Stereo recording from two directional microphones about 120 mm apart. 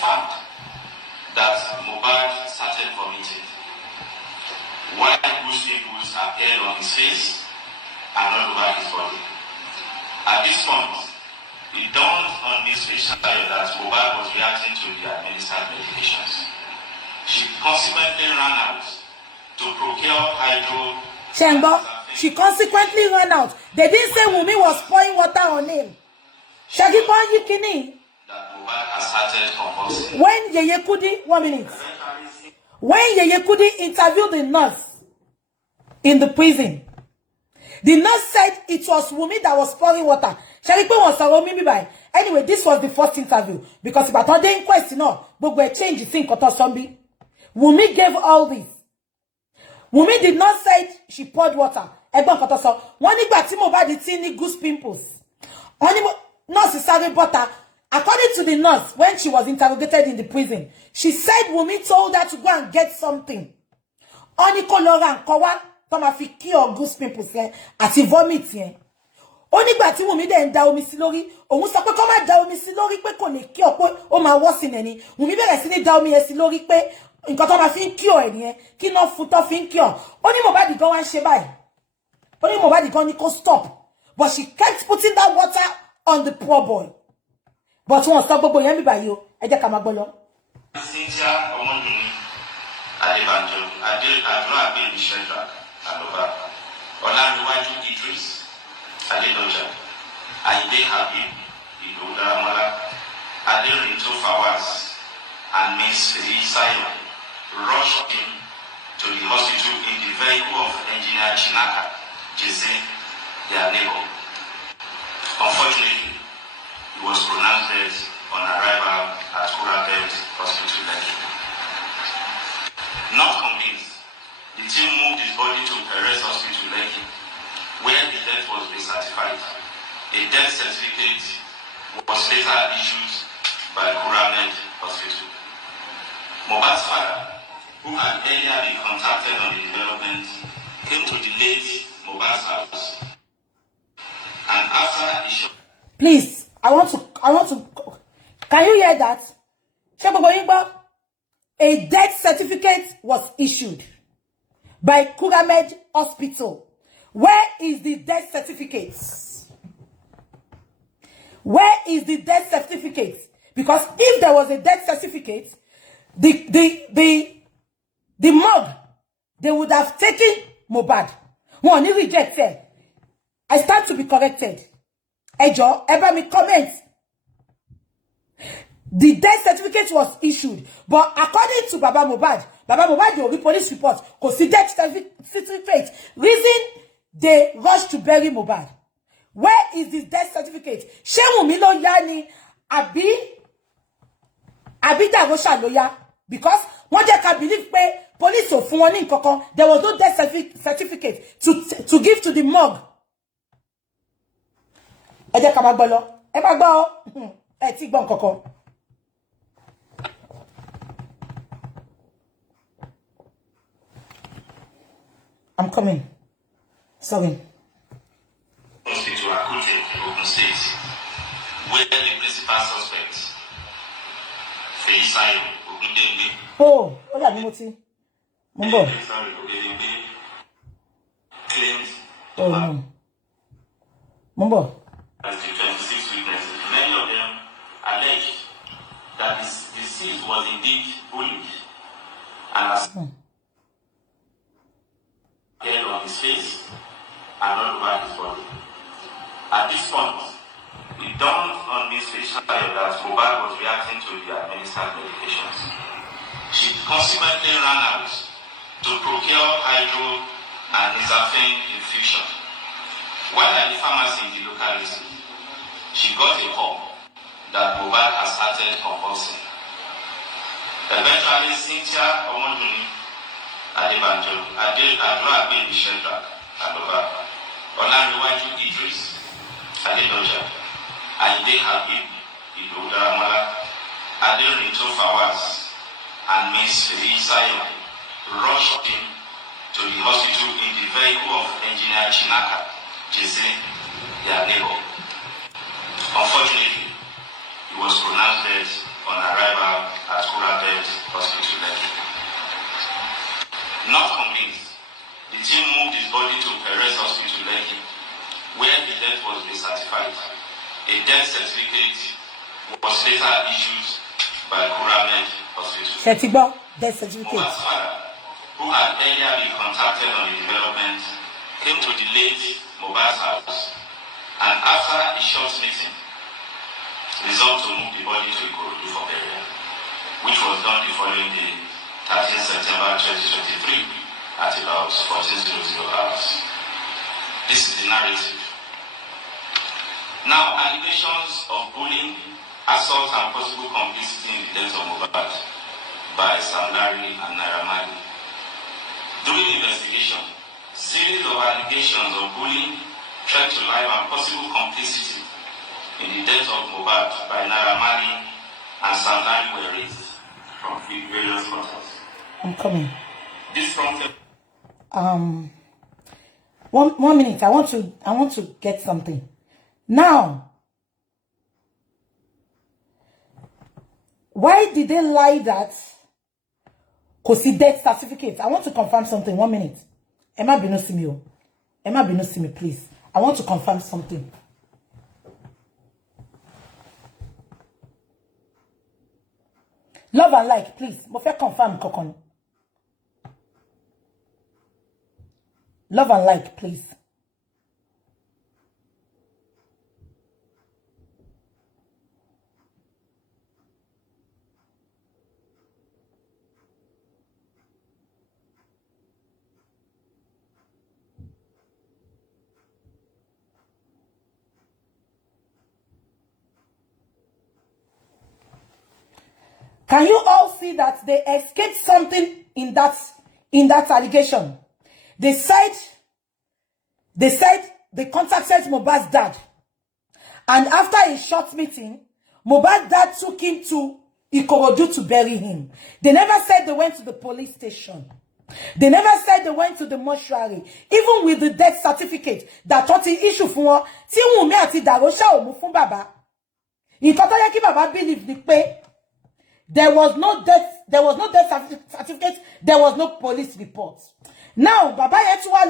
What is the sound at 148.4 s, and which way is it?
Speech, 15° right (ahead or behind).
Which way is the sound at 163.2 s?
15° right (ahead or behind).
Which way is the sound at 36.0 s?
20° right (ahead or behind).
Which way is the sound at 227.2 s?
25° right (ahead or behind).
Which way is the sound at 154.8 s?
15° right (ahead or behind).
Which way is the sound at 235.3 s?
25° right (ahead or behind).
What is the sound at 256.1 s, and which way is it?
A man's voice, 40° left (ahead or behind).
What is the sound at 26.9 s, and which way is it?
Speech, 15° right (ahead or behind).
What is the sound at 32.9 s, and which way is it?
Speech, 15° right (ahead or behind).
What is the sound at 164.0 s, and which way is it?
Speech, 15° right (ahead or behind).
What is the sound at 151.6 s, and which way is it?
Speech, 15° right (ahead or behind).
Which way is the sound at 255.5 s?
15° left (ahead or behind).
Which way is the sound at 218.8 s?
Centre (ahead or behind).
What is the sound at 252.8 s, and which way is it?
A man's voice, centre (ahead or behind).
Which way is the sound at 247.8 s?
25° left (ahead or behind).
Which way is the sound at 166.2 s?
20° right (ahead or behind).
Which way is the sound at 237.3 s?
25° left (ahead or behind).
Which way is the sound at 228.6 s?
25° left (ahead or behind).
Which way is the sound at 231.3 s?
20° left (ahead or behind).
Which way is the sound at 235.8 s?
30° right (ahead or behind).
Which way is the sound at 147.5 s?
15° right (ahead or behind).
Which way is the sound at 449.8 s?
15° right (ahead or behind).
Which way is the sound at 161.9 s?
15° right (ahead or behind).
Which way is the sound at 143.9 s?
35° left (ahead or behind).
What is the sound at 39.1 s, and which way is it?
Speech, 20° right (ahead or behind).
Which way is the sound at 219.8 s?
40° left (ahead or behind).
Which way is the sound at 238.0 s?
30° right (ahead or behind).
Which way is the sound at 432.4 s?
25° right (ahead or behind).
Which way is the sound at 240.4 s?
30° right (ahead or behind).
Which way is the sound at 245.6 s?
30° right (ahead or behind).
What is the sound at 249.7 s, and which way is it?
A man's voice, 30° right (ahead or behind).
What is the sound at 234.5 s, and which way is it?
Speech, 15° right (ahead or behind).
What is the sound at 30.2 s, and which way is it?
Speech, 15° right (ahead or behind).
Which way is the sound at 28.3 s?
35° left (ahead or behind).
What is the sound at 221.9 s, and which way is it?
Music, 35° left (ahead or behind).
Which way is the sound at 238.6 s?
25° left (ahead or behind).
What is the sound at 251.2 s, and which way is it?
A man's voice, centre (ahead or behind).